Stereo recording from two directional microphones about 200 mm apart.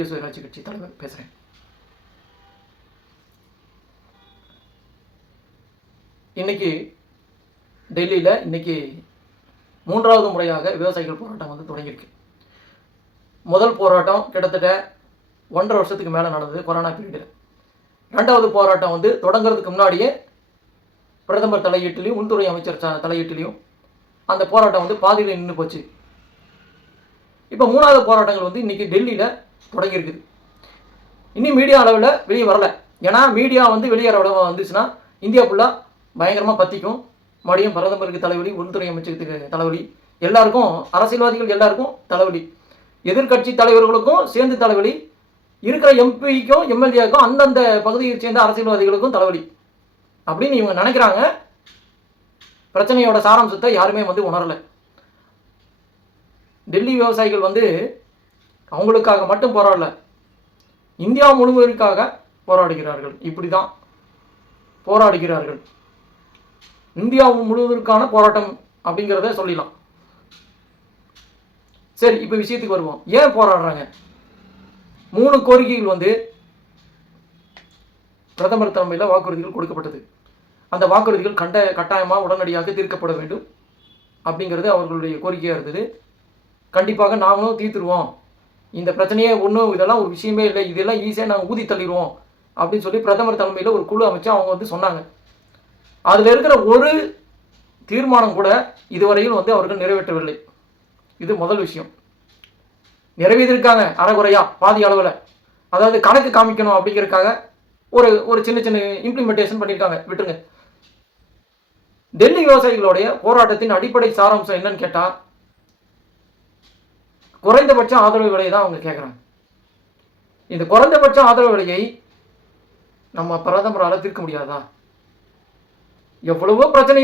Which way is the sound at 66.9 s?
15° left (ahead or behind).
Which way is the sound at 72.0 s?
15° left (ahead or behind).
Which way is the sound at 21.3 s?
15° left (ahead or behind).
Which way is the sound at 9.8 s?
20° left (ahead or behind).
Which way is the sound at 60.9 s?
20° left (ahead or behind).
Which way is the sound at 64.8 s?
15° left (ahead or behind).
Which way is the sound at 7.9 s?
20° left (ahead or behind).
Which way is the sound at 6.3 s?
20° left (ahead or behind).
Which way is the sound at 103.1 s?
15° left (ahead or behind).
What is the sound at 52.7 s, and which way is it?
A man's voice, 15° left (ahead or behind).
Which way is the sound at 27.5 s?
15° left (ahead or behind).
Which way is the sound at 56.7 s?
15° left (ahead or behind).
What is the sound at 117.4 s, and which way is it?
Speech, 15° left (ahead or behind).